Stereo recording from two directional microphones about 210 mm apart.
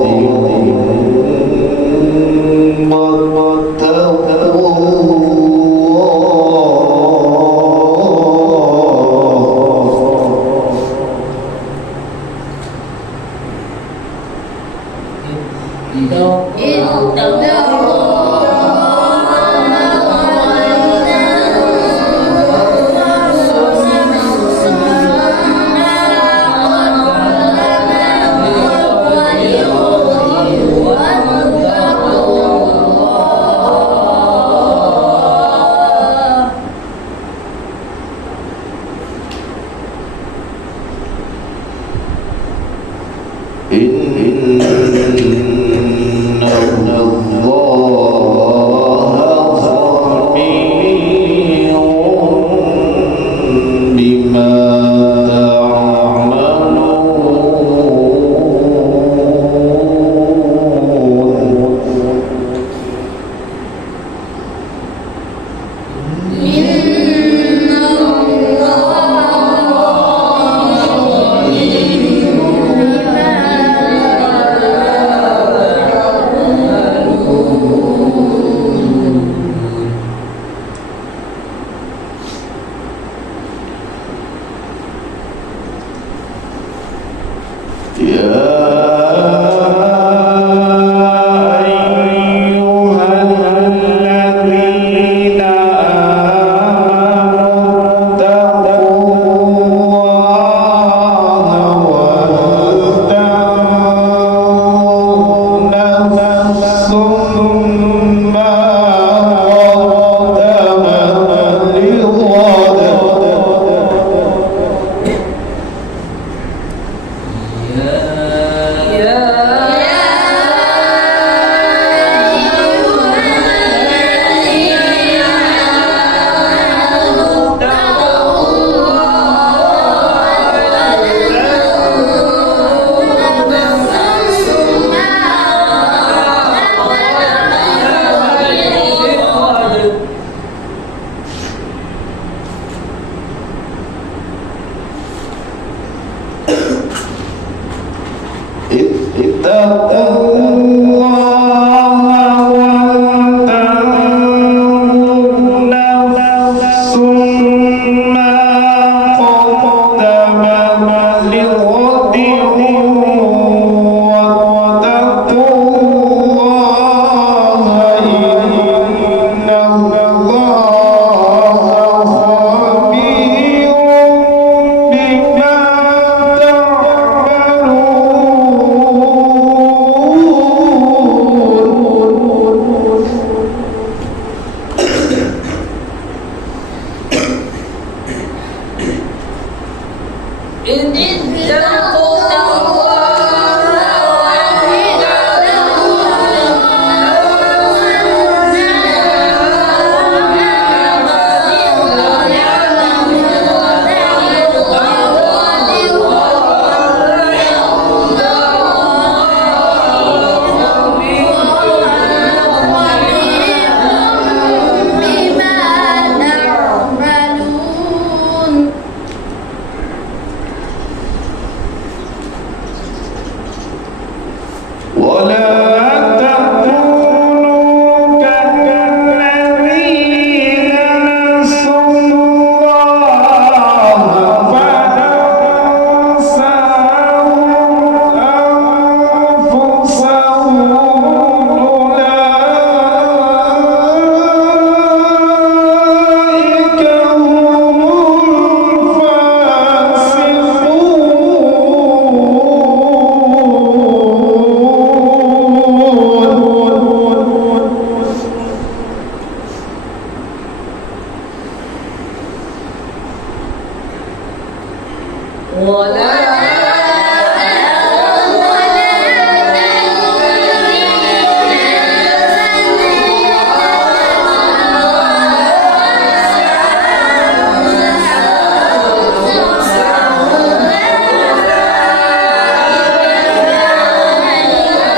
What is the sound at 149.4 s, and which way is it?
Music, 35° right (ahead or behind).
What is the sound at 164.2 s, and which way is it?
Music, 35° right (ahead or behind).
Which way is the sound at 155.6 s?
35° right (ahead or behind).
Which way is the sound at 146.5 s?
30° right (ahead or behind).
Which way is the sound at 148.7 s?
35° right (ahead or behind).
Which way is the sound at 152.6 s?
35° right (ahead or behind).